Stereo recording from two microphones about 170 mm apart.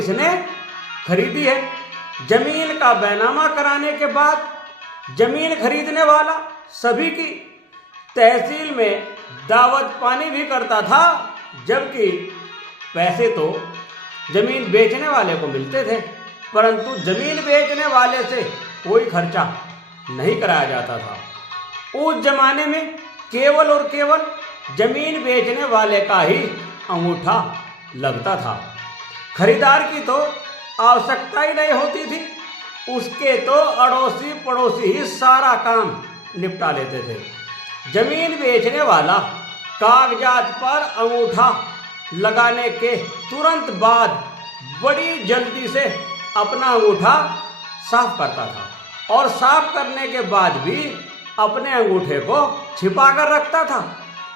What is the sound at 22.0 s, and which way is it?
A man's voice, 25° left (ahead or behind).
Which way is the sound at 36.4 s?
20° left (ahead or behind).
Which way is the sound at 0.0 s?
20° left (ahead or behind).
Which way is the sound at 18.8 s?
20° left (ahead or behind).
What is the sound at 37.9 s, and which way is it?
A man's voice, 20° left (ahead or behind).